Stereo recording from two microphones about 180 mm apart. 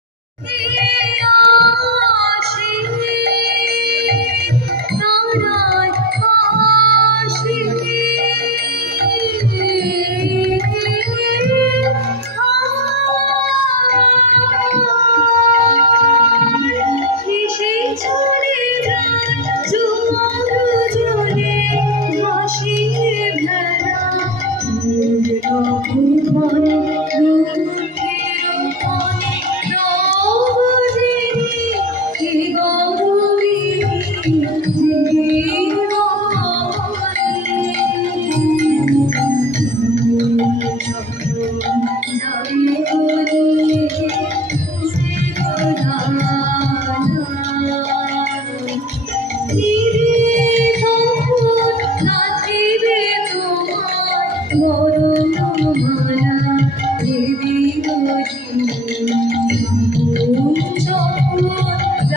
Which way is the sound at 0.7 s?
65° right (ahead or behind).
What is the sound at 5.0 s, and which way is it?
Music, 60° right (ahead or behind).